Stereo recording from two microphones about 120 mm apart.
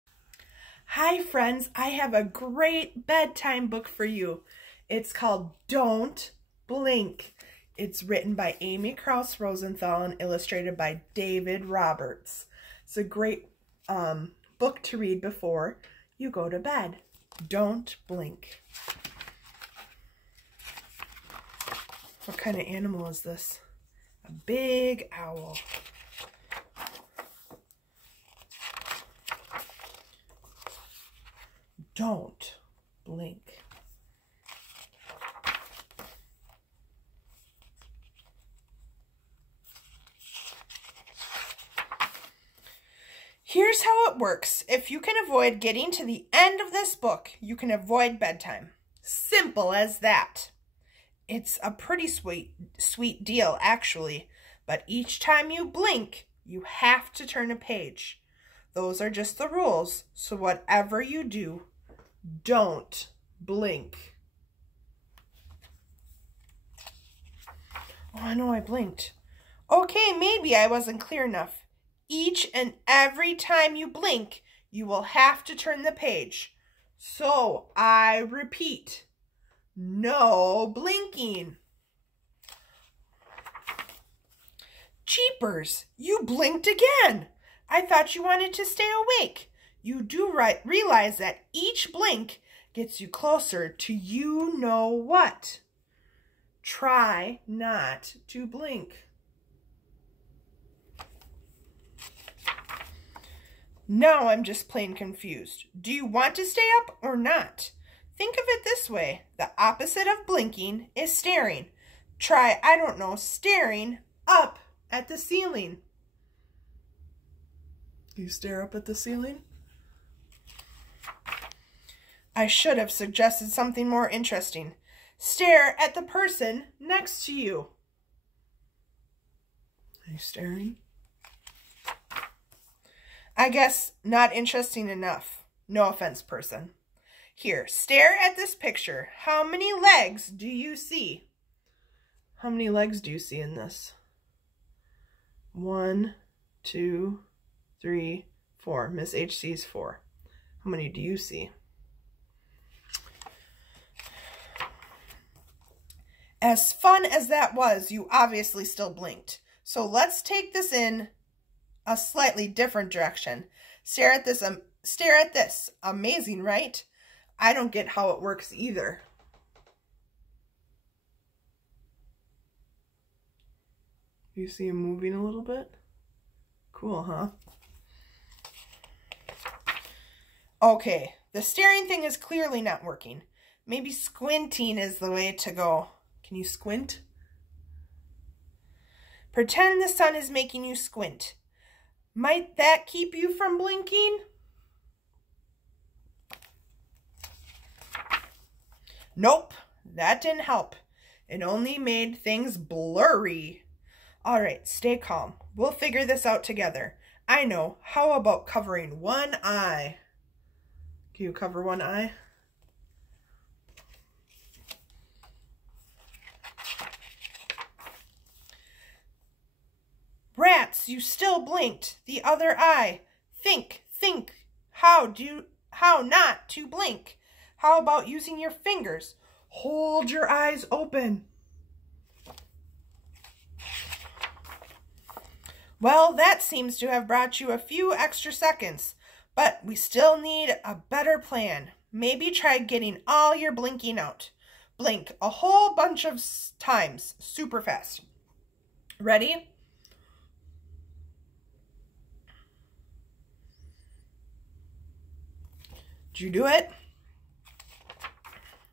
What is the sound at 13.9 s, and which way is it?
A woman's voice, 25° right (ahead or behind).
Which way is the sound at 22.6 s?
15° right (ahead or behind).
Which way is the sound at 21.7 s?
5° left (ahead or behind).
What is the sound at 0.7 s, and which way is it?
A woman's voice, 10° right (ahead or behind).